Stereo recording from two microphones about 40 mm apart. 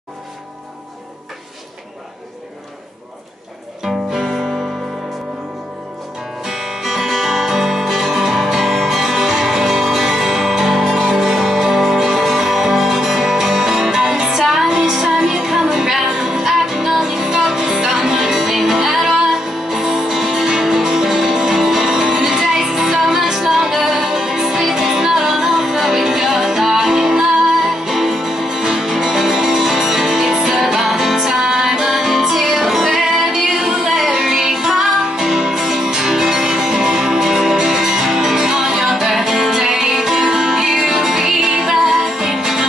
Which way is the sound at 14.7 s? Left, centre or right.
Right.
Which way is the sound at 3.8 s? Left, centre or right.
Centre.